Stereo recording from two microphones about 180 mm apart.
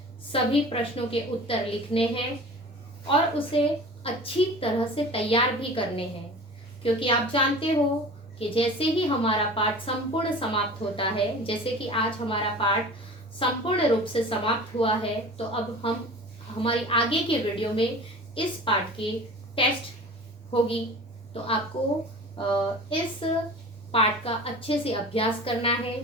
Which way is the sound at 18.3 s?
30° left (ahead or behind).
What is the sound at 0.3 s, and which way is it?
A woman's voice, 30° left (ahead or behind).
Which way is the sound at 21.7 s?
30° left (ahead or behind).